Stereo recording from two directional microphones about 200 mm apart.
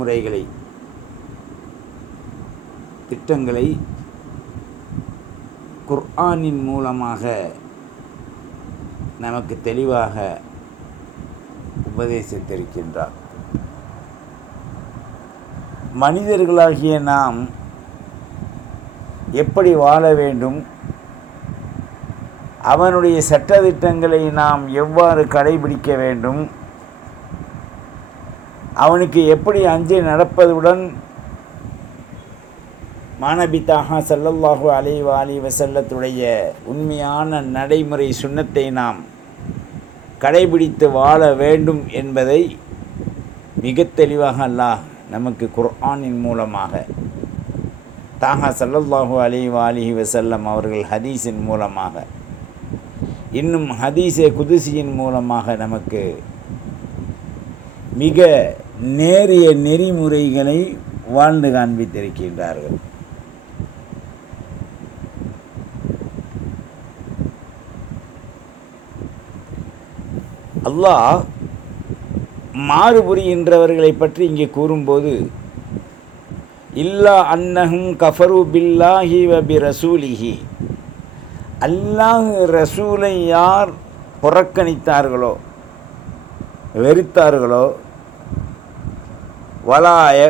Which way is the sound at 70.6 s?
5° right (ahead or behind).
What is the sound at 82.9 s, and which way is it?
A man's voice, 10° left (ahead or behind).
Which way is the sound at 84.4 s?
10° left (ahead or behind).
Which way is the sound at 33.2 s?
10° left (ahead or behind).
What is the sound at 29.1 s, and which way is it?
Speech, 10° right (ahead or behind).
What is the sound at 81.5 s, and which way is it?
A man's voice, centre (ahead or behind).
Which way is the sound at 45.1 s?
5° left (ahead or behind).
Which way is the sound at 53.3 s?
10° left (ahead or behind).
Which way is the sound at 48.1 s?
5° left (ahead or behind).